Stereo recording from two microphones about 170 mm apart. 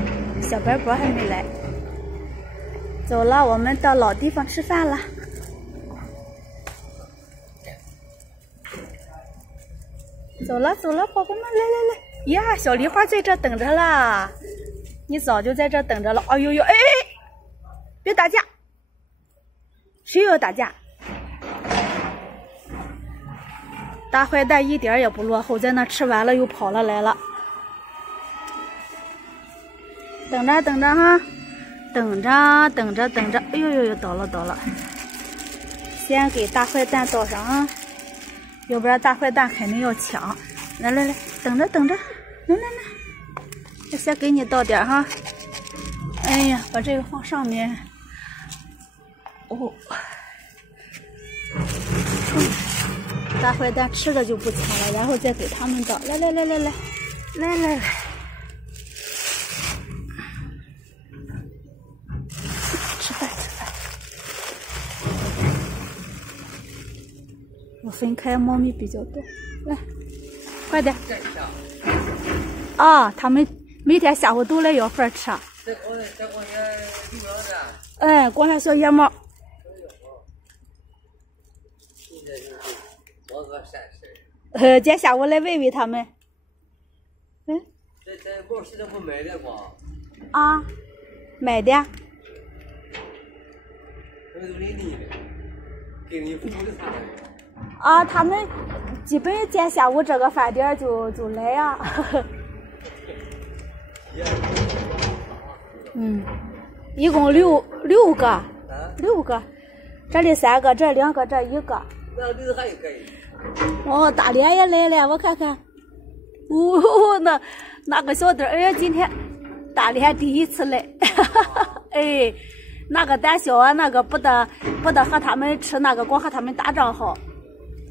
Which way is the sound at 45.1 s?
15° left (ahead or behind).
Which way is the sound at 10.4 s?
5° left (ahead or behind).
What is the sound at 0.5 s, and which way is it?
Speech, 5° left (ahead or behind).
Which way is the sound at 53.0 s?
25° left (ahead or behind).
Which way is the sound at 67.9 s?
25° right (ahead or behind).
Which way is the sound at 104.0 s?
40° right (ahead or behind).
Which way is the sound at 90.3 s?
20° right (ahead or behind).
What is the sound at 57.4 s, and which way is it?
Speech, 10° left (ahead or behind).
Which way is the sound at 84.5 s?
5° right (ahead or behind).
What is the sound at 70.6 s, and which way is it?
Speech, centre (ahead or behind).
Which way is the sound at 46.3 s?
5° left (ahead or behind).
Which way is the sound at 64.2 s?
Centre (ahead or behind).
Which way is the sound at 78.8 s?
10° right (ahead or behind).